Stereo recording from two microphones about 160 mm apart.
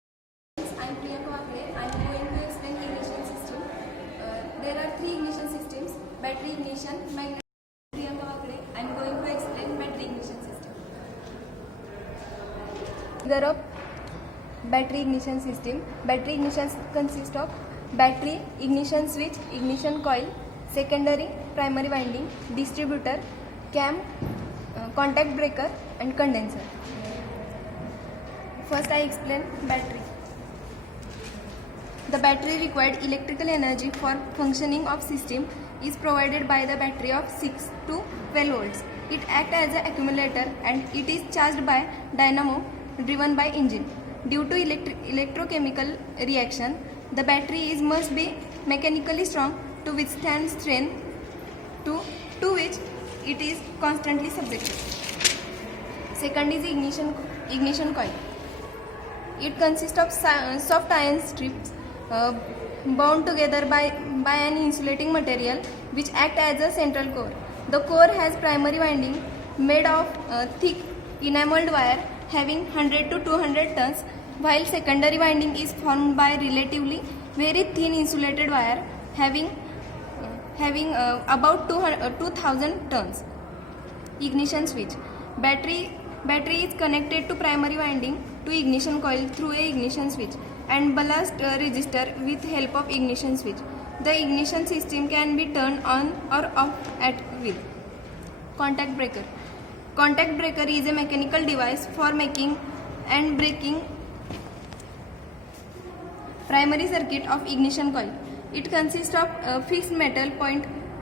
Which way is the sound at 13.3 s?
15° left (ahead or behind).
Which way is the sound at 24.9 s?
20° left (ahead or behind).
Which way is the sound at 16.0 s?
15° left (ahead or behind).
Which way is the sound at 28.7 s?
30° left (ahead or behind).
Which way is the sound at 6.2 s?
15° right (ahead or behind).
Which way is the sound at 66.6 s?
25° left (ahead or behind).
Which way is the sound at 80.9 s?
Centre (ahead or behind).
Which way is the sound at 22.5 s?
15° left (ahead or behind).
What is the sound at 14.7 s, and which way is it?
A woman's voice, 20° left (ahead or behind).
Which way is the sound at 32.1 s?
30° left (ahead or behind).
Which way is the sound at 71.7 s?
25° left (ahead or behind).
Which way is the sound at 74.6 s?
10° left (ahead or behind).